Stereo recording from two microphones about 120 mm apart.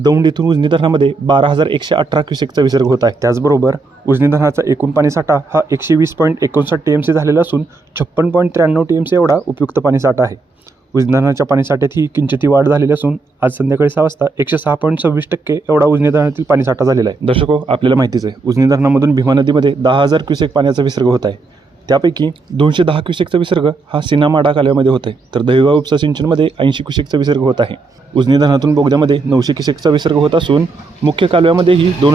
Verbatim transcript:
दौंड येथून उजनी धरणामध्ये बारा हजार एकशे अठरा क्युसेकचा विसर्ग होत आहे। त्याचबरोबर उजनी धरणाचा एकूण पाणीसाठा हा एकशे वीस पॉईंट एकोणसाठ टी एम सी झालेला असून छप्पन पॉईंट त्र्याण्णव टी एम सी एवढा उपयुक्त पाणीसाठा आहे। उजनी धरणाच्या पाणीसाठ्यातही किंचित वाढ झालेली असून आज संध्याकाळी सहा वाजता एकशे सहा पॉईंट सव्वीस टक्के एवढा उजनी धरणातील पाणीसाठा झालेला आहे। दर्शको, आपल्याला माहितीच आहे उजनी धरणामधून भीमा नदीमध्ये दहा हजार क्युसेक पाण्याचा विसर्ग होत आहे। त्यापैकी दोनशे दहा क्युसेकचा विसर्ग हा सीनामाडा कालव्यामध्ये होत आहे, तर दहिगाव उपसा सिंचनमध्ये ऐंशी क्युसेकचा विसर्ग होत आहे। उजनी धरणातून बोगद्यामध्ये नऊशे क्युसेकचा विसर्ग होत असून मुख्य कालव्यामध्येही दोन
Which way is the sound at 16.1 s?
25° right (ahead or behind).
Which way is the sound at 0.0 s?
35° right (ahead or behind).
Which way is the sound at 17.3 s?
45° right (ahead or behind).